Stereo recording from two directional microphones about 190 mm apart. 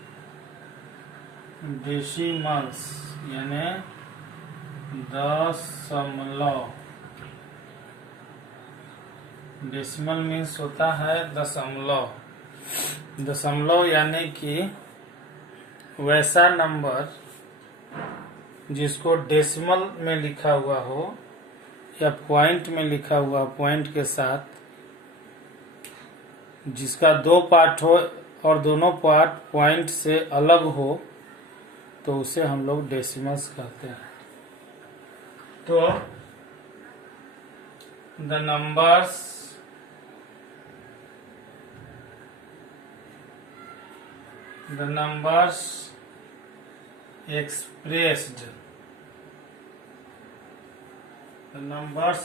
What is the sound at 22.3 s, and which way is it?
Speech, 45° left (ahead or behind).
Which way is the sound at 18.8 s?
50° left (ahead or behind).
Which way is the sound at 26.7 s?
50° left (ahead or behind).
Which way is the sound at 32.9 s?
50° left (ahead or behind).